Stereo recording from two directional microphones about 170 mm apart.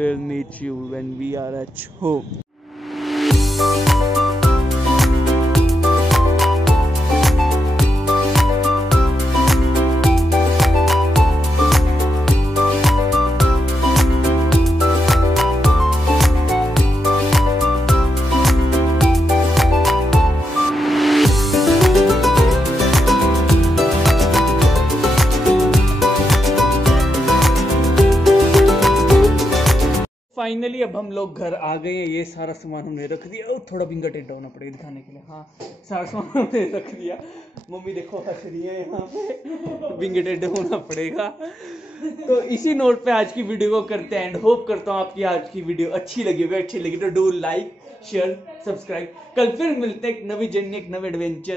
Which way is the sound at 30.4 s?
Centre (ahead or behind).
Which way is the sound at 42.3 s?
20° left (ahead or behind).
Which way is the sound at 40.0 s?
Centre (ahead or behind).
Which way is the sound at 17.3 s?
Centre (ahead or behind).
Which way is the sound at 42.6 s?
5° left (ahead or behind).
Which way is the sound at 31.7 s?
90° left.